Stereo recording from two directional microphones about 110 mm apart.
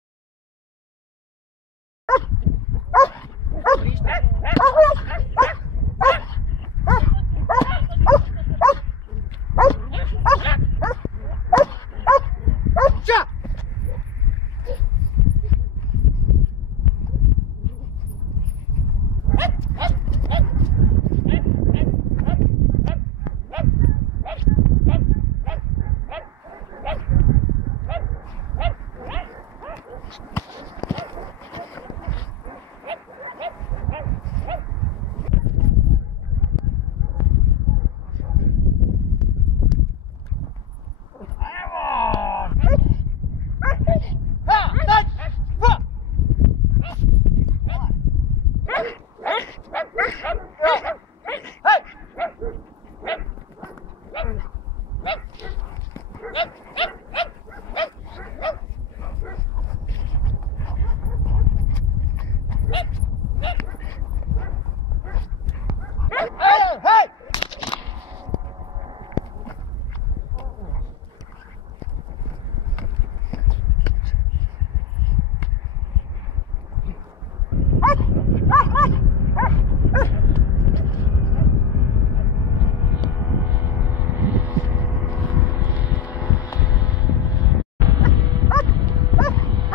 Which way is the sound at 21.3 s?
45° right (ahead or behind).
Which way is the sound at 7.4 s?
25° left (ahead or behind).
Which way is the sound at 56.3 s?
55° left (ahead or behind).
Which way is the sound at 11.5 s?
30° left (ahead or behind).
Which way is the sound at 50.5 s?
30° left (ahead or behind).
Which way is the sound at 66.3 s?
50° left (ahead or behind).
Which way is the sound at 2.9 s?
20° left (ahead or behind).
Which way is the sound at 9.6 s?
25° left (ahead or behind).